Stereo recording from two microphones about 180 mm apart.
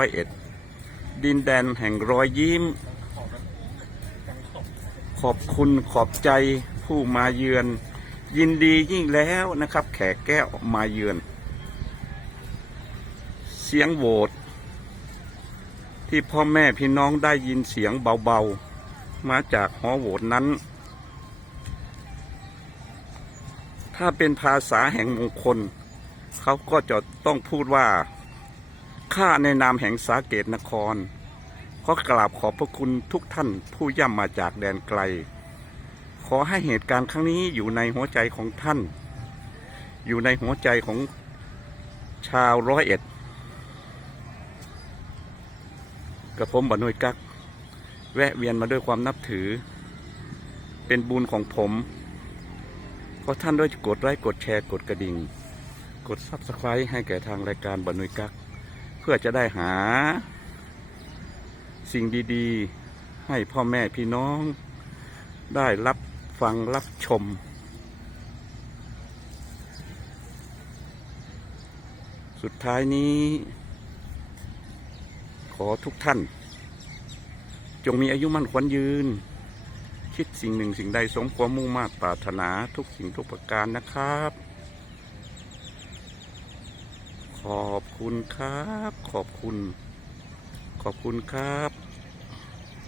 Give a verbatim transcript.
ร้อยเอ็ดดินแดนแห่งรอยยิ้มขอบคุณขอบใจผู้มาเยือนยินดียิ่งแล้วนะครับแขกแก้วมาเยือนเสียงโหวตที่พ่อแม่พี่น้องได้ยินเสียงเบาๆมาจากหอโหวตนั้นถ้าเป็นภาษาแห่งมงคลเขาก็จะต้องพูดว่าข้าในนามแห่งสาเกตนครขอกราบขอบพระคุณทุกท่านผู้ย่ำมาจากแดนไกลขอให้เหตุการณ์ครั้งนี้อยู่ในหัวใจของท่านอยู่ในหัวใจของชาวร้อยเอ็ดกระผมบ่หน่วยกักแวะเวียนมาด้วยความนับถือเป็นบุญของผมขอท่านด้วยกดไลค์กดแชร์กดกระดิ่งกดซับสไครต์ให้แก่ทางรายการบ่หน่วยกักเพื่อจะได้หาสิ่งดีๆให้พ่อแม่พี่น้องได้รับฟังรับชมสุดท้ายนี้ขอทุกท่านจงมีอายุมั่นขวัญยืนคิดสิ่งหนึ่งสิ่งใดสมความมุ่งมา่ปรารถนาทุกสิ่งทุกประการนะครับขอบคุณครับขอบคุณขอบคุณครับ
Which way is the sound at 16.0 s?
Centre (ahead or behind).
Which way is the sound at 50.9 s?
Centre (ahead or behind).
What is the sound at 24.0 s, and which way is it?
Speech, 5° right (ahead or behind).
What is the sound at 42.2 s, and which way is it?
Speech, 5° right (ahead or behind).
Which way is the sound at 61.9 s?
Centre (ahead or behind).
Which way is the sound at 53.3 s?
Centre (ahead or behind).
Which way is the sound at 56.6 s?
Centre (ahead or behind).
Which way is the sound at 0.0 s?
Centre (ahead or behind).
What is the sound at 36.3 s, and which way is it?
Speech, centre (ahead or behind).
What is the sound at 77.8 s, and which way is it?
Speech, 5° left (ahead or behind).